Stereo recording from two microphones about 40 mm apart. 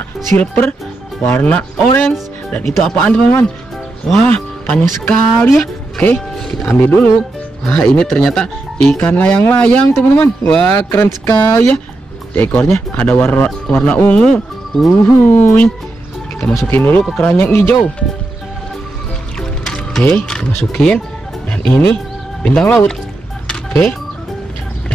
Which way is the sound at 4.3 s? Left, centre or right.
Left.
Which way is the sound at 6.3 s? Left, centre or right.
Centre.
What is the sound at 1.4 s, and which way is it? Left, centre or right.
Speech, left.